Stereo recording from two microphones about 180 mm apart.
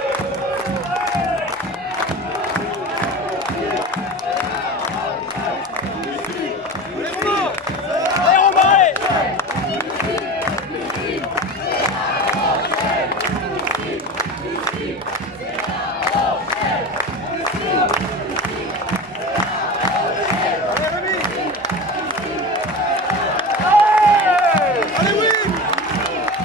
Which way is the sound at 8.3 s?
45° left (ahead or behind).